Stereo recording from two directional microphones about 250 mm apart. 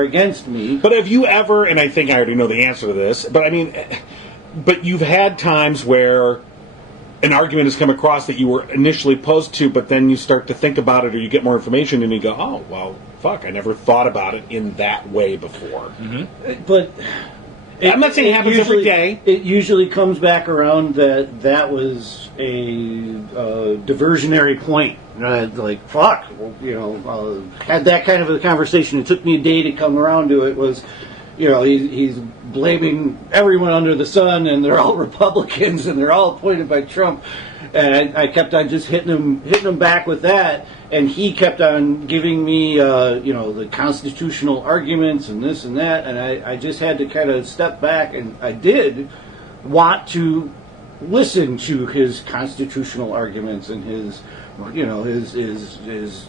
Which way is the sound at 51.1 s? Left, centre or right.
Centre.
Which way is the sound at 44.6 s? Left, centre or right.
Right.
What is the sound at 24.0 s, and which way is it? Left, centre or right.
Speech, centre.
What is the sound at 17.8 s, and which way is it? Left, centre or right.
Speech, left.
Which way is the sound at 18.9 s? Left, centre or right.
Left.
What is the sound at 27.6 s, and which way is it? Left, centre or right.
A man's voice, centre.